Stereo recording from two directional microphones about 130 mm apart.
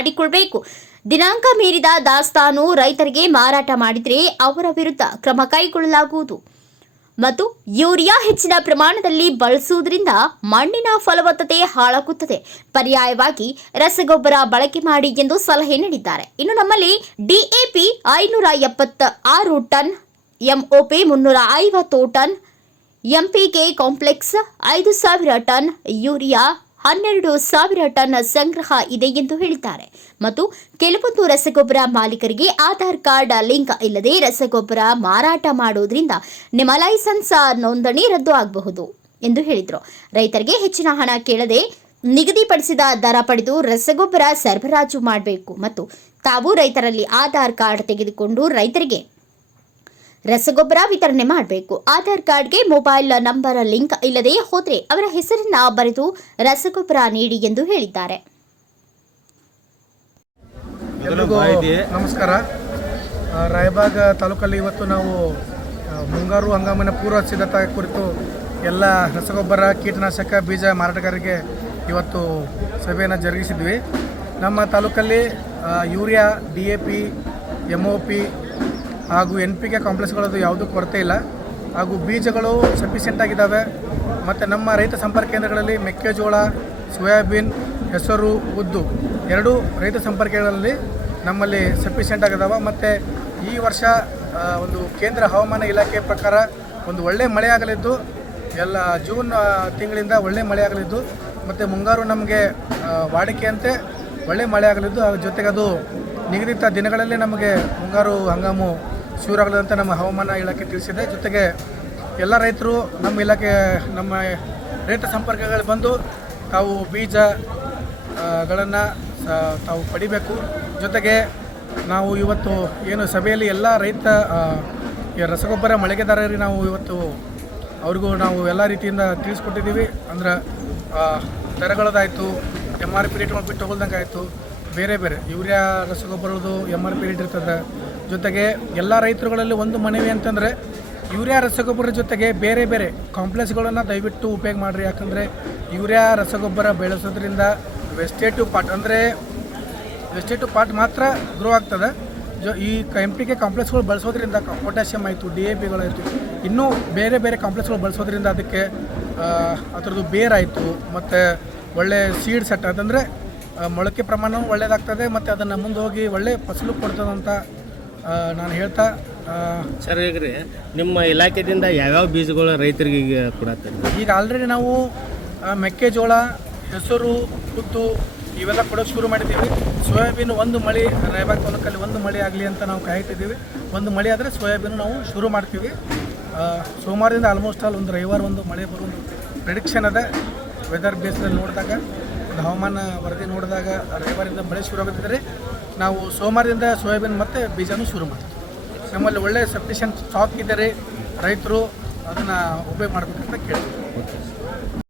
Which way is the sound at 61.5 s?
5° right (ahead or behind).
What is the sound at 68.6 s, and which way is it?
Speech, 15° right (ahead or behind).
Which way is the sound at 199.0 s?
5° right (ahead or behind).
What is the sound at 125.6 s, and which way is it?
Speech, centre (ahead or behind).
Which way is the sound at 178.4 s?
5° right (ahead or behind).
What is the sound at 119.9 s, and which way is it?
Speech, 5° right (ahead or behind).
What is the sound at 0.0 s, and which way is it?
A woman's voice, 20° right (ahead or behind).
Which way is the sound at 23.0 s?
20° right (ahead or behind).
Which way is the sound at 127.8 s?
Centre (ahead or behind).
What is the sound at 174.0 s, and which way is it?
Speech, 5° right (ahead or behind).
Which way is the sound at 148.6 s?
5° right (ahead or behind).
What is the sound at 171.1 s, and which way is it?
Speech, 90° right.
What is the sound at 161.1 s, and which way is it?
Speech, centre (ahead or behind).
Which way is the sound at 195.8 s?
5° right (ahead or behind).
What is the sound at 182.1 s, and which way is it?
A man's voice, centre (ahead or behind).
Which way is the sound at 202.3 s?
5° right (ahead or behind).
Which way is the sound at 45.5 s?
20° right (ahead or behind).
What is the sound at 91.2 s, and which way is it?
A man's voice, 10° right (ahead or behind).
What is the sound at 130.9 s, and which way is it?
Speech, centre (ahead or behind).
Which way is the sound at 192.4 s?
5° right (ahead or behind).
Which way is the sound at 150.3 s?
5° right (ahead or behind).